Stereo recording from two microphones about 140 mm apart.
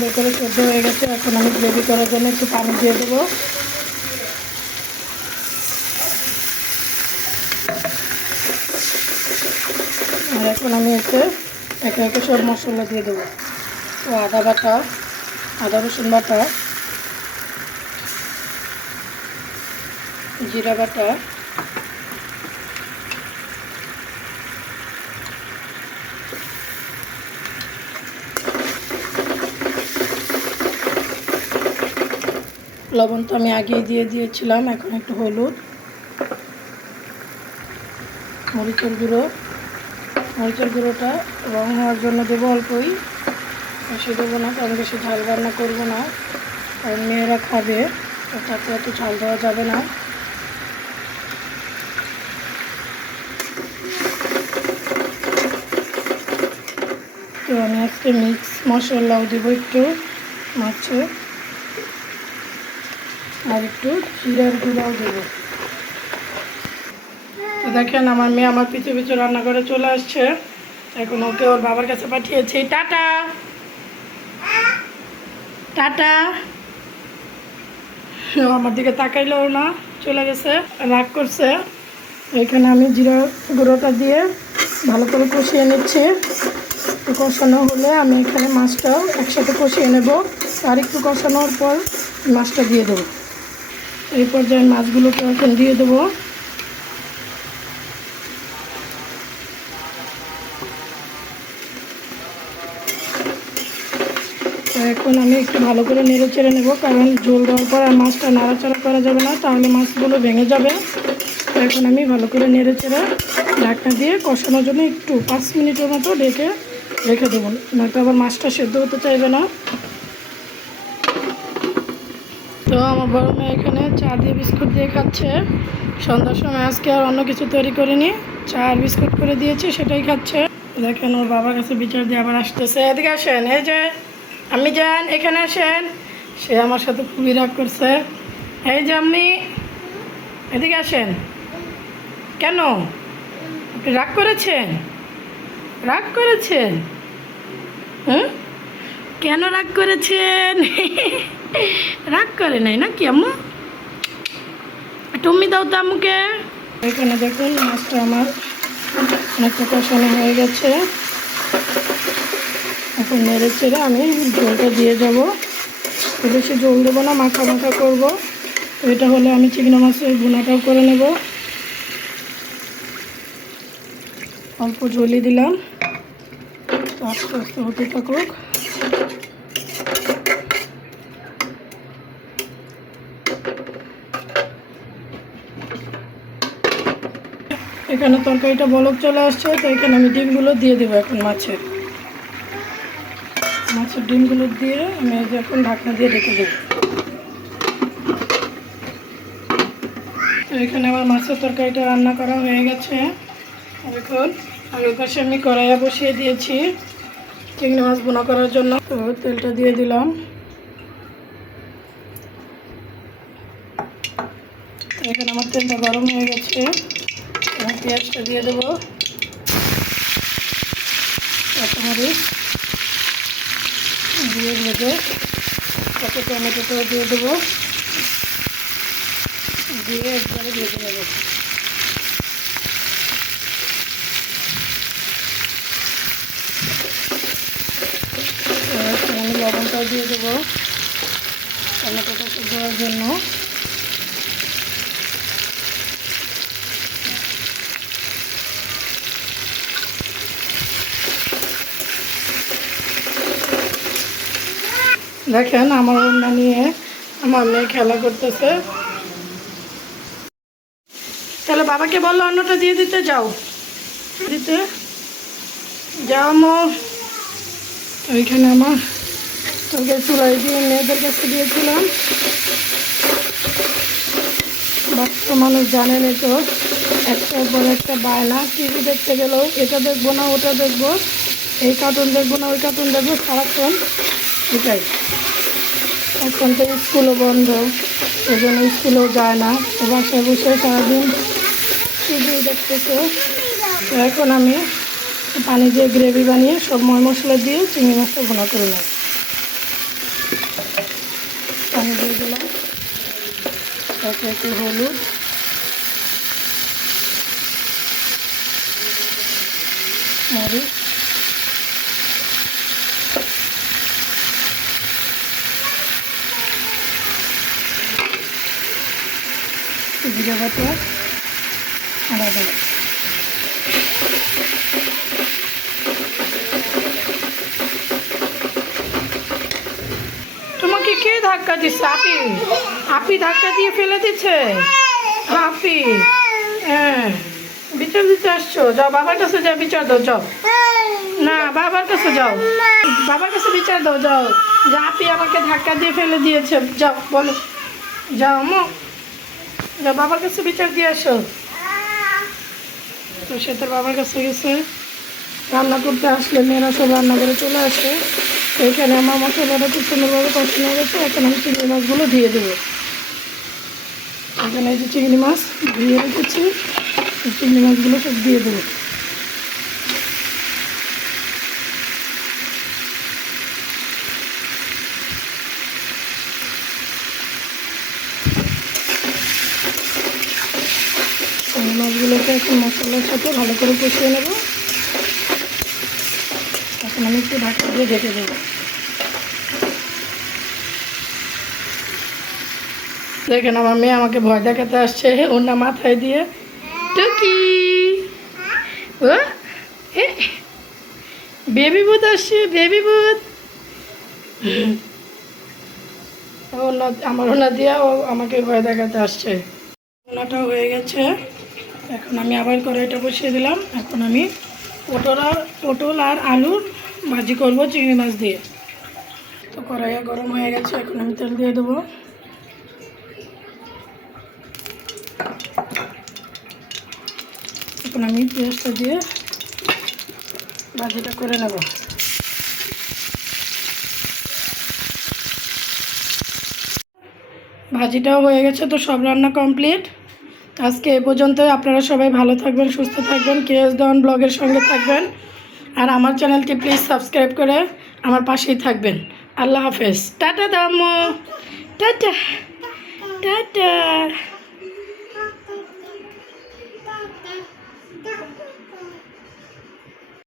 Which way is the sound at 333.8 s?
Centre (ahead or behind).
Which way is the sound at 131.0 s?
25° left (ahead or behind).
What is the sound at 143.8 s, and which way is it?
Speech, 15° right (ahead or behind).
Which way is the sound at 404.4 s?
Centre (ahead or behind).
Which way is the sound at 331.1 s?
5° left (ahead or behind).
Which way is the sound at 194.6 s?
10° left (ahead or behind).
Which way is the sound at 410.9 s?
Centre (ahead or behind).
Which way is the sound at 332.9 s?
15° left (ahead or behind).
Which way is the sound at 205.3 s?
10° left (ahead or behind).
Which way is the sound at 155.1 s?
10° right (ahead or behind).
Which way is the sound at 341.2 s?
Centre (ahead or behind).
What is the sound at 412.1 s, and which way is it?
Speech, 5° right (ahead or behind).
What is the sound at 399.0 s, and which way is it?
Speech, centre (ahead or behind).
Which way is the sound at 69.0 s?
5° left (ahead or behind).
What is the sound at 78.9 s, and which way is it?
A woman's voice, 10° left (ahead or behind).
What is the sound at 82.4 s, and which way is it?
Speech, 20° left (ahead or behind).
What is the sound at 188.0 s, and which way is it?
Speech, 15° left (ahead or behind).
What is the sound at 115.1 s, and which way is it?
A woman's voice, 15° left (ahead or behind).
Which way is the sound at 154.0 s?
Centre (ahead or behind).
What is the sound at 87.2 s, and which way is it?
Speech, 25° left (ahead or behind).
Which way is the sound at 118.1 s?
20° left (ahead or behind).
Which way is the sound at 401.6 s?
Centre (ahead or behind).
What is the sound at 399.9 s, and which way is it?
Dog, centre (ahead or behind).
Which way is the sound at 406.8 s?
Centre (ahead or behind).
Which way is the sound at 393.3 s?
Centre (ahead or behind).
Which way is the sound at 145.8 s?
15° right (ahead or behind).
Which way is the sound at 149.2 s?
5° right (ahead or behind).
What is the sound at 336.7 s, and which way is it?
Speech, 5° left (ahead or behind).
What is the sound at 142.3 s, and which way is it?
Speech, 10° right (ahead or behind).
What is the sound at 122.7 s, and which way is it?
Speech, centre (ahead or behind).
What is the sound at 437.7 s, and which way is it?
A woman's voice, 5° right (ahead or behind).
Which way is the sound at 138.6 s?
20° right (ahead or behind).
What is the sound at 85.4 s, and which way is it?
Speech, 25° left (ahead or behind).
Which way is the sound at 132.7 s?
10° right (ahead or behind).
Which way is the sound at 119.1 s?
35° left (ahead or behind).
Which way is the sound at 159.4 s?
5° left (ahead or behind).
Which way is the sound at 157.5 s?
15° left (ahead or behind).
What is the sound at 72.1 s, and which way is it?
A woman's voice, 15° right (ahead or behind).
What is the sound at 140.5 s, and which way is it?
Speech, 15° right (ahead or behind).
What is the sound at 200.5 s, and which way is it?
Speech, centre (ahead or behind).